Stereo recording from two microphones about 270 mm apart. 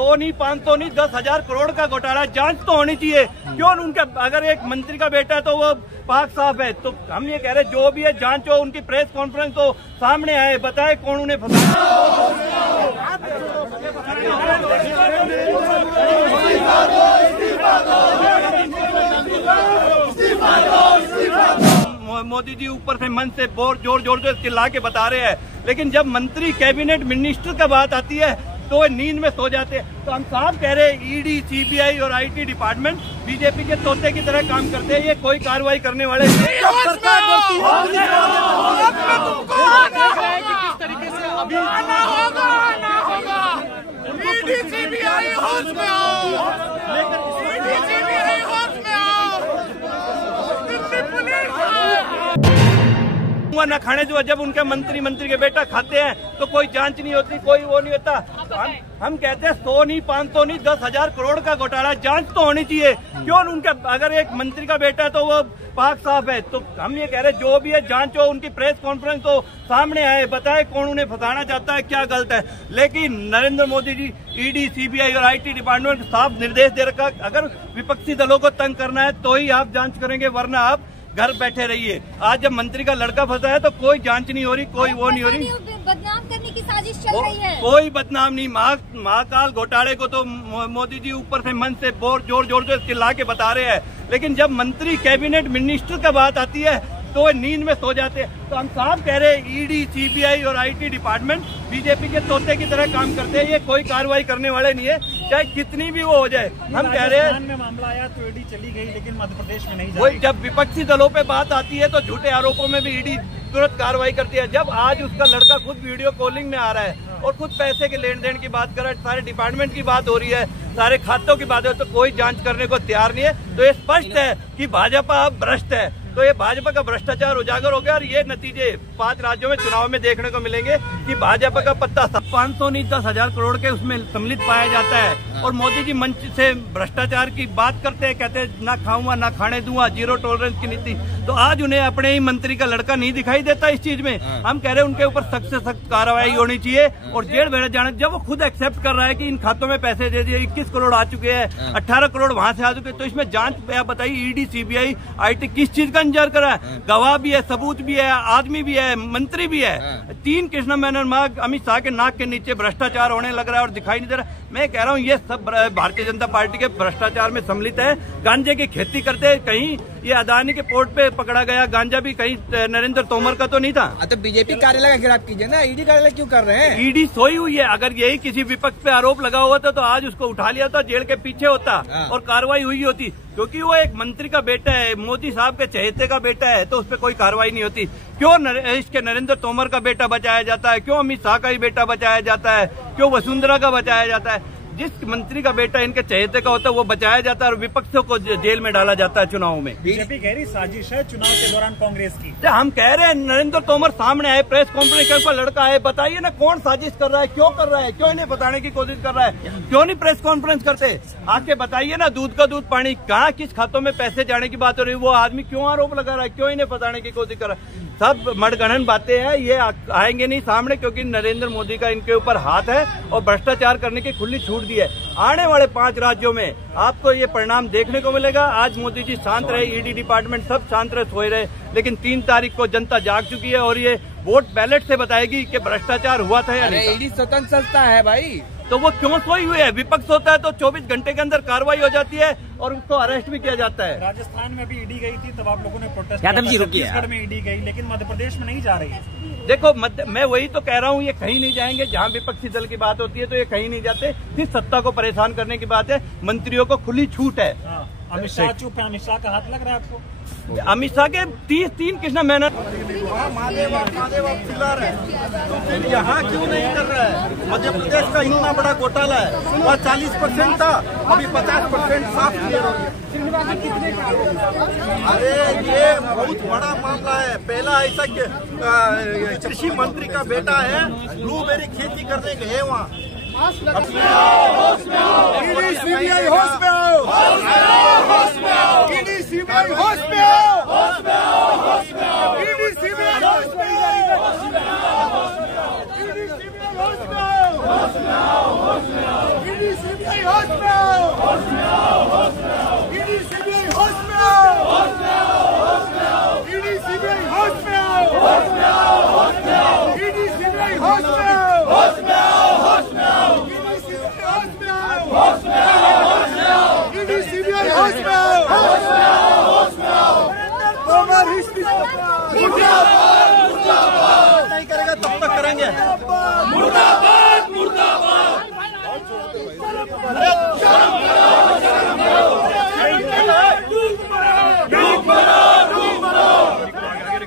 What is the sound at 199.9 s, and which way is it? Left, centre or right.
Speech, left.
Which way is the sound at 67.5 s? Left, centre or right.
Centre.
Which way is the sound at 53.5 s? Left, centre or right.
Centre.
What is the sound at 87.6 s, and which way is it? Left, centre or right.
Speech, centre.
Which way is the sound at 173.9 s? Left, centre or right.
Left.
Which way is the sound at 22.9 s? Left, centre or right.
Centre.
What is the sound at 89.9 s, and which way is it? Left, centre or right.
A man's voice, centre.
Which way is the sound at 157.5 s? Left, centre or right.
Centre.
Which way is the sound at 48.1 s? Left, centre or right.
Centre.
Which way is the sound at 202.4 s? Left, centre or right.
Centre.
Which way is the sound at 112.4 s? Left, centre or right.
Centre.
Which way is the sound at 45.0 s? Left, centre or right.
Centre.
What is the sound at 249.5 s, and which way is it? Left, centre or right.
Speech, centre.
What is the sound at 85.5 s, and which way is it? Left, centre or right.
Speech, centre.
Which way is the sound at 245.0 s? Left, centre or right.
Left.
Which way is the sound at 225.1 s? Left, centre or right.
Centre.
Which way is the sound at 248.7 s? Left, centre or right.
Left.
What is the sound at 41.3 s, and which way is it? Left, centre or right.
Chatter, centre.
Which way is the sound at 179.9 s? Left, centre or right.
Centre.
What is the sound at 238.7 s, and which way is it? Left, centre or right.
A man's voice, centre.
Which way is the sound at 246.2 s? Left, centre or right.
Centre.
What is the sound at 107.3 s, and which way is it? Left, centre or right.
Speech, left.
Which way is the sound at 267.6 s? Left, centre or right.
Centre.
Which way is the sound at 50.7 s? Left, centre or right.
Centre.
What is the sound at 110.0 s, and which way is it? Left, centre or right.
A man's voice, centre.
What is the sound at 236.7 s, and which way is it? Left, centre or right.
Speech, left.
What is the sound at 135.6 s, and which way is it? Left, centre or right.
A man's voice, centre.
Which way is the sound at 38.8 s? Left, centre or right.
Centre.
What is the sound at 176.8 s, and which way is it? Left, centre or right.
Speech, centre.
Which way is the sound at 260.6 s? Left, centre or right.
Centre.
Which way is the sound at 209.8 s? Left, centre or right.
Centre.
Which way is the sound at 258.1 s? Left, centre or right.
Left.